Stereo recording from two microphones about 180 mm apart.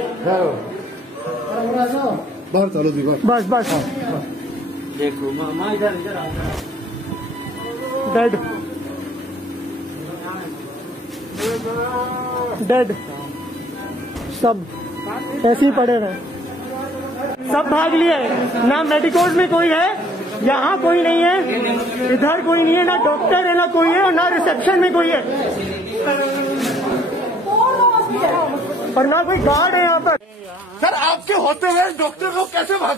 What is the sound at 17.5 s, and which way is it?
A man's voice, 5° left (ahead or behind).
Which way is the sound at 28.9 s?
15° left (ahead or behind).